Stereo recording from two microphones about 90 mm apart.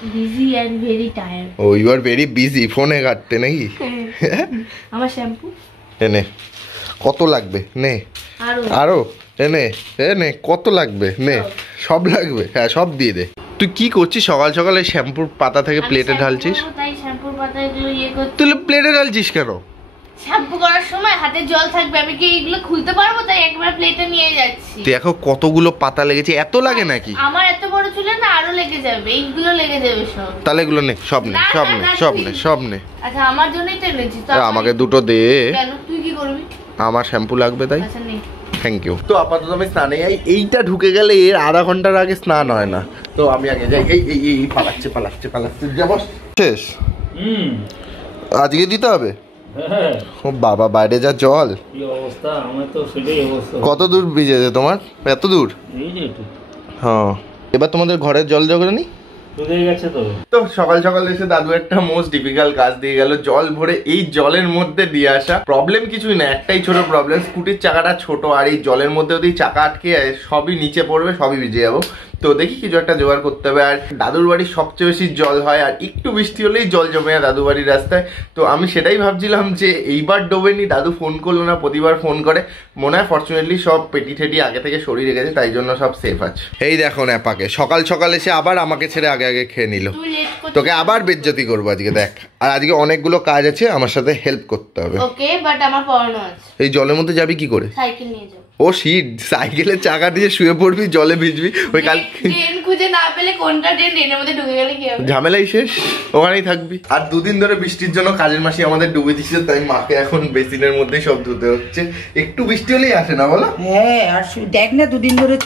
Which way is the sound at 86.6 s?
5° left (ahead or behind).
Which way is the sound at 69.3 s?
15° right (ahead or behind).